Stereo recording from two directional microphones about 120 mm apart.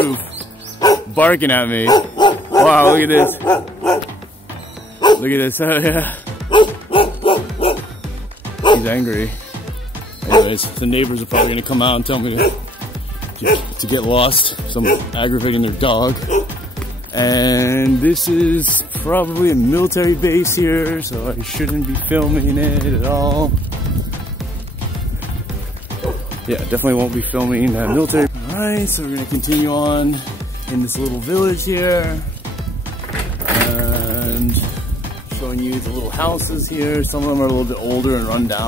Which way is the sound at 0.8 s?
30° left (ahead or behind).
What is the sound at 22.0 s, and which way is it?
Speech, 15° right (ahead or behind).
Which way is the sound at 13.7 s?
40° left (ahead or behind).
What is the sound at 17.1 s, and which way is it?
Speech, 35° left (ahead or behind).